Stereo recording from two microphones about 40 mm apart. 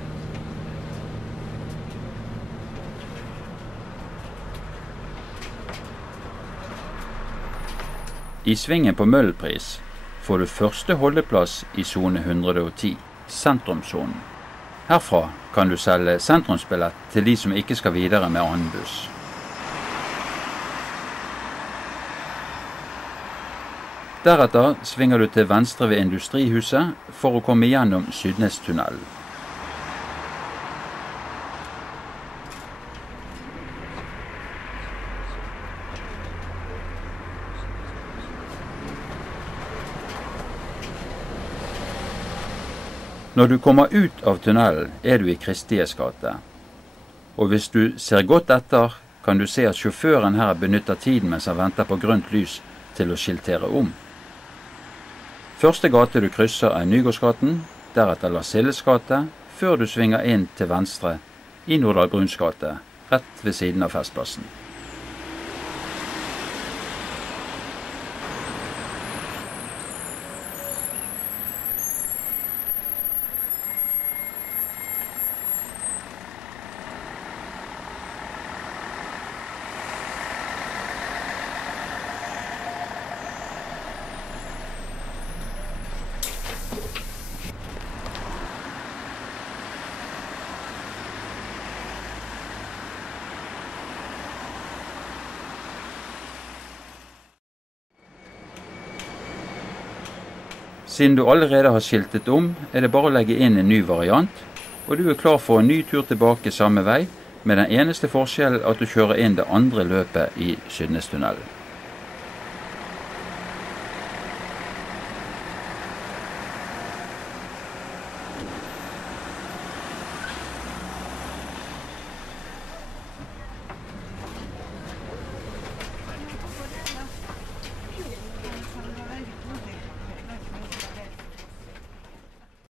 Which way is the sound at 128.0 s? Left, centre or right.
Right.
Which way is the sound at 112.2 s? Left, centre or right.
Centre.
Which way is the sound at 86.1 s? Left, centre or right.
Right.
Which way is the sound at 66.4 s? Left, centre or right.
Right.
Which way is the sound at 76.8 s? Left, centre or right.
Centre.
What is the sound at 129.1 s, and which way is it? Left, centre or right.
Vehicle, centre.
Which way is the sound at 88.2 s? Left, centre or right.
Centre.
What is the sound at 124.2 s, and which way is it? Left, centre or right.
Vehicle, centre.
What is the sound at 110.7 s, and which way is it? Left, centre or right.
Speech, centre.